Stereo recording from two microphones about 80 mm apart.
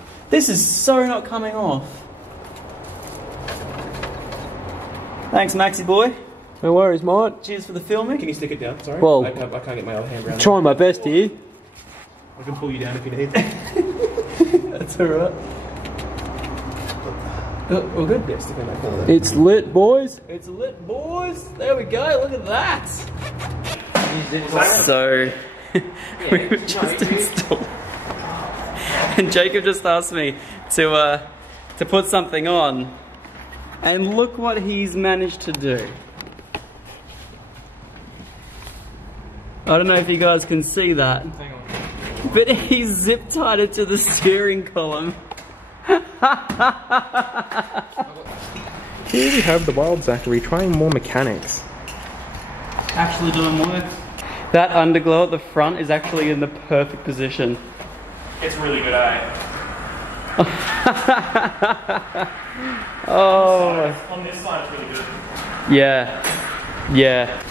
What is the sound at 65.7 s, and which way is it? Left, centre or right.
Speech, centre.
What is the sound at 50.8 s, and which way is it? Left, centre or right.
Speech, left.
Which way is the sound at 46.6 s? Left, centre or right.
Centre.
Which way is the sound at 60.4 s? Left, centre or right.
Centre.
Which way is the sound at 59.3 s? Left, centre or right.
Left.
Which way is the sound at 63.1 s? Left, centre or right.
Centre.